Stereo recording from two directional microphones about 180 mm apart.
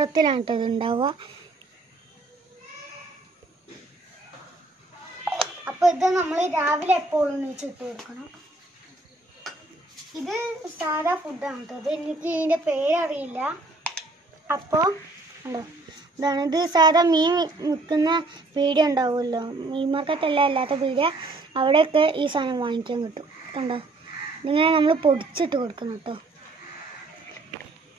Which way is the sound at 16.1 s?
20° right (ahead or behind).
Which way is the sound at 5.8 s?
Centre (ahead or behind).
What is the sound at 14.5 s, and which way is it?
Speech, 15° right (ahead or behind).